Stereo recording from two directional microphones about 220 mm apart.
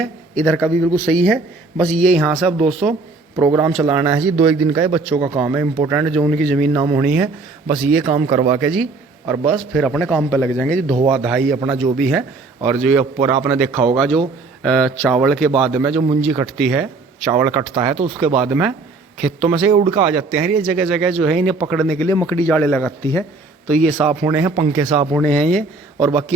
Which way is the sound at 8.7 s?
5° right (ahead or behind).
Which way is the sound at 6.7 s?
10° right (ahead or behind).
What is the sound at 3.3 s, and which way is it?
A man's voice, 5° right (ahead or behind).